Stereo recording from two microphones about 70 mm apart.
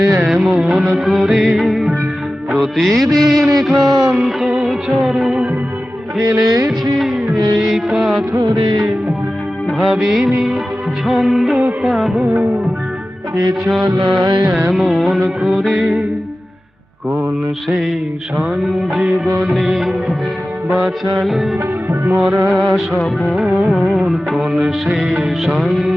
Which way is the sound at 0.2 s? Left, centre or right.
Centre.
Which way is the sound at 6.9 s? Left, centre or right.
Centre.